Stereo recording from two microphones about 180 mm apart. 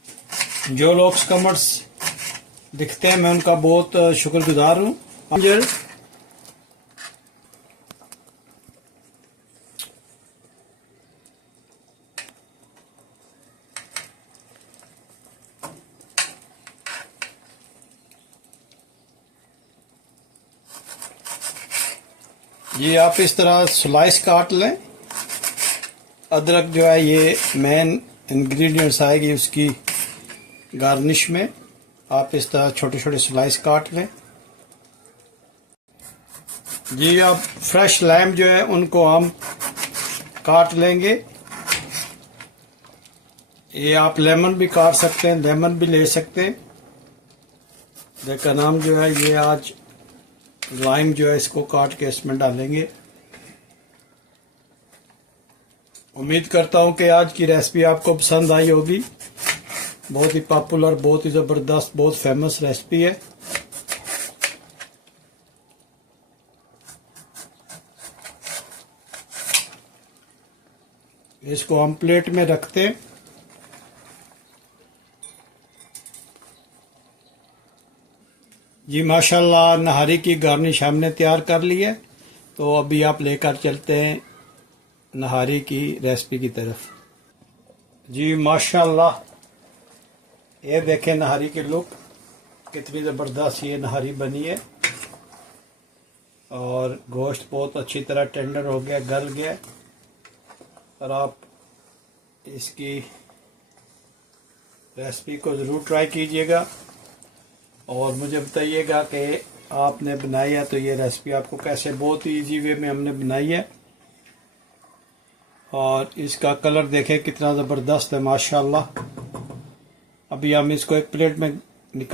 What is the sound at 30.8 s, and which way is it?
Speech, 60° left (ahead or behind).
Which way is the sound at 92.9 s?
30° right (ahead or behind).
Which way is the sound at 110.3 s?
50° right (ahead or behind).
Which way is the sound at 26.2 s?
60° left (ahead or behind).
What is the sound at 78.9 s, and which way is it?
Speech, 45° left (ahead or behind).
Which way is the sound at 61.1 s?
70° left (ahead or behind).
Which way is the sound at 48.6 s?
70° left (ahead or behind).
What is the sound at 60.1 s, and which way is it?
Speech, 65° left (ahead or behind).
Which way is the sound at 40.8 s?
65° left (ahead or behind).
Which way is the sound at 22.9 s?
65° left (ahead or behind).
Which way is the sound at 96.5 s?
40° right (ahead or behind).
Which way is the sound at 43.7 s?
65° left (ahead or behind).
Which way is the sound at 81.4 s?
35° left (ahead or behind).